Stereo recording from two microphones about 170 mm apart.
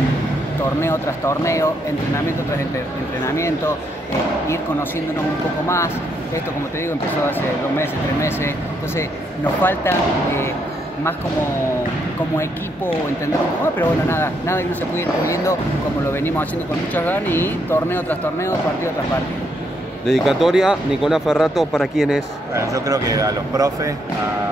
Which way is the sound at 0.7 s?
15° left (ahead or behind).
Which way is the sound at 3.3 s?
15° left (ahead or behind).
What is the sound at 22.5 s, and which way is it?
Speech, 20° right (ahead or behind).